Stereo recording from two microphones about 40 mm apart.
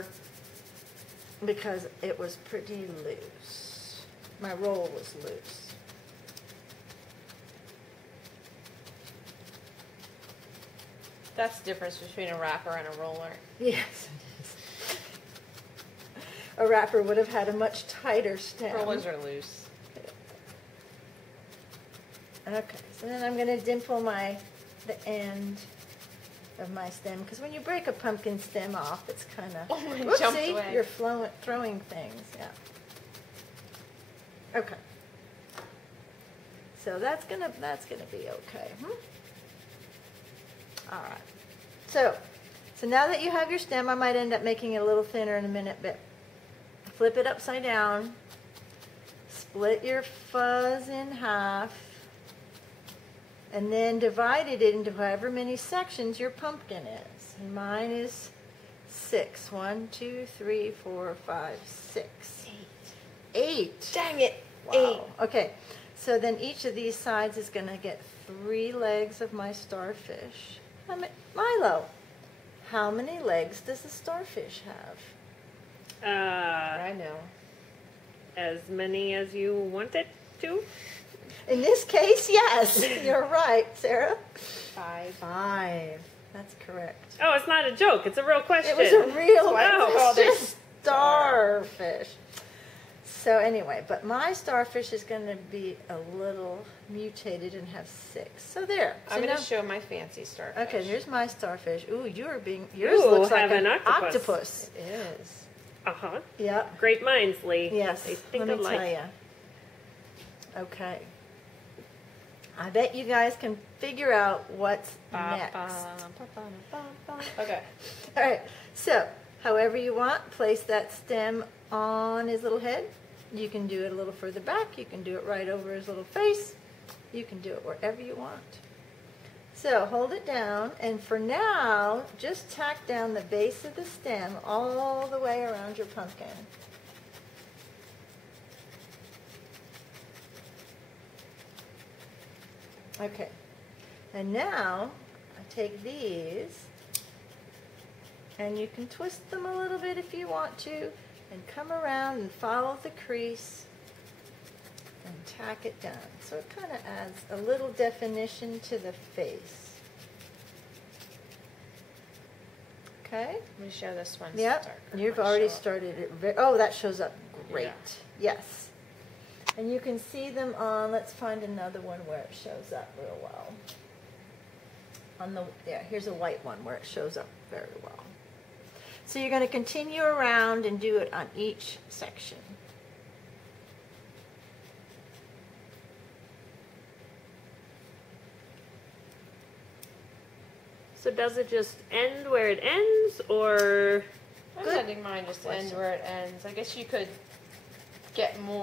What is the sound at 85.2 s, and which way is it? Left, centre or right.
Speech, centre.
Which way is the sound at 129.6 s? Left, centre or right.
Centre.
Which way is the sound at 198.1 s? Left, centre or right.
Right.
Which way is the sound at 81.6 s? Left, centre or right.
Centre.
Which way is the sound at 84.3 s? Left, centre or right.
Centre.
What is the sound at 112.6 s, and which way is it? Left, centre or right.
A woman's voice, centre.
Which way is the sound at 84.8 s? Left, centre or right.
Centre.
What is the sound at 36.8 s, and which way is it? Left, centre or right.
A woman's voice, centre.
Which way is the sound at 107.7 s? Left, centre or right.
Centre.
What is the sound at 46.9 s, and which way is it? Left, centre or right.
A woman's voice, centre.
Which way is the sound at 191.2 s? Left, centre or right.
Centre.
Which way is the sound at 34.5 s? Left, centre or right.
Centre.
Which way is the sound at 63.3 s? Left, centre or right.
Centre.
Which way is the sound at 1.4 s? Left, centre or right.
Centre.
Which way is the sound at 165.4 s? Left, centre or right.
Centre.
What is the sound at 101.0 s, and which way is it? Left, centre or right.
A woman's voice, centre.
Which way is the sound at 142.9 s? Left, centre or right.
Centre.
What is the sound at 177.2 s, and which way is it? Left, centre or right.
Speech, centre.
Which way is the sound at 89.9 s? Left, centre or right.
Centre.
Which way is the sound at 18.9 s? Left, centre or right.
Centre.